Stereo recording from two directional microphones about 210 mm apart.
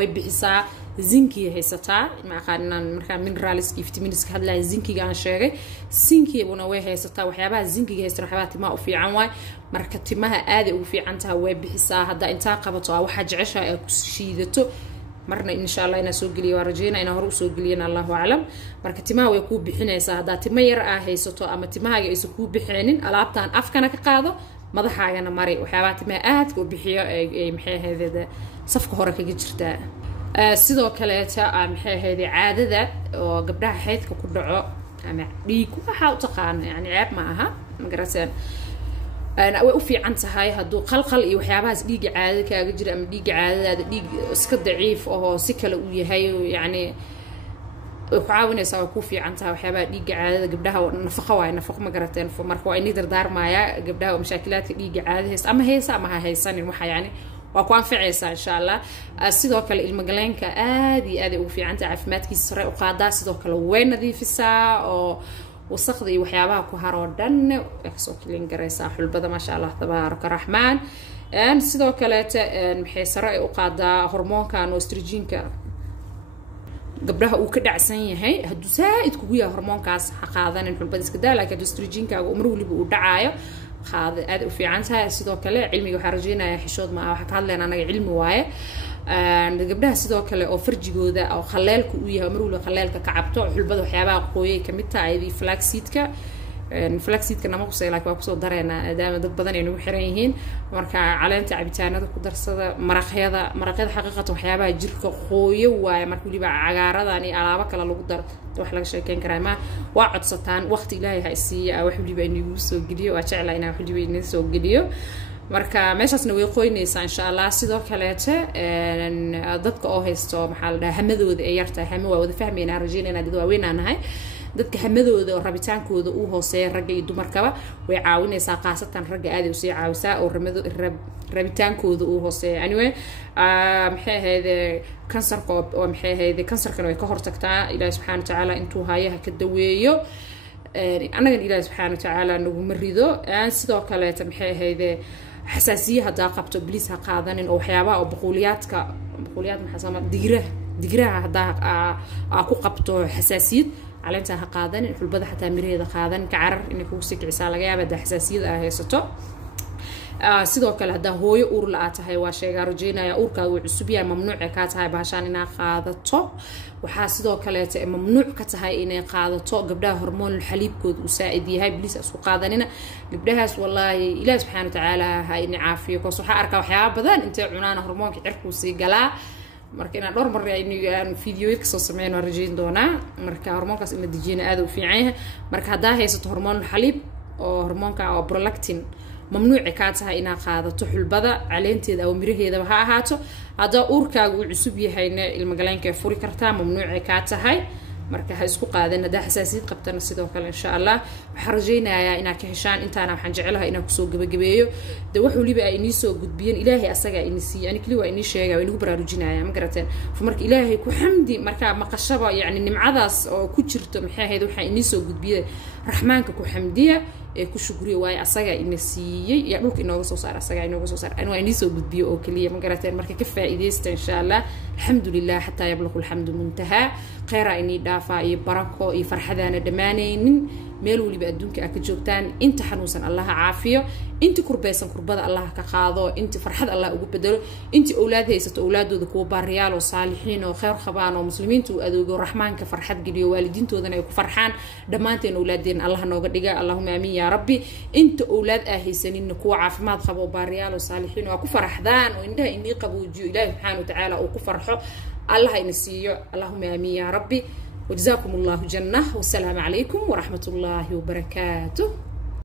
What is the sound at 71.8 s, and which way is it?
A woman's voice, 50° right (ahead or behind).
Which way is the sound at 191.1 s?
45° right (ahead or behind).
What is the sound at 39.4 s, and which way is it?
A woman's voice, 45° right (ahead or behind).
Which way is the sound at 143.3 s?
50° right (ahead or behind).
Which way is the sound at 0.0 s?
45° right (ahead or behind).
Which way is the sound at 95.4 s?
45° right (ahead or behind).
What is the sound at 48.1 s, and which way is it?
A woman's voice, 45° right (ahead or behind).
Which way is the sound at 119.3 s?
45° right (ahead or behind).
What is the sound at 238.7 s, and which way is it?
A woman's voice, 45° right (ahead or behind).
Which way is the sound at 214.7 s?
45° right (ahead or behind).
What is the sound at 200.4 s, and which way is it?
A woman's voice, 50° right (ahead or behind).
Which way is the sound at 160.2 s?
50° right (ahead or behind).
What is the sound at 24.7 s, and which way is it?
A woman's voice, 50° right (ahead or behind).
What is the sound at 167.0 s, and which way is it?
A woman's voice, 40° right (ahead or behind).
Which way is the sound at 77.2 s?
45° right (ahead or behind).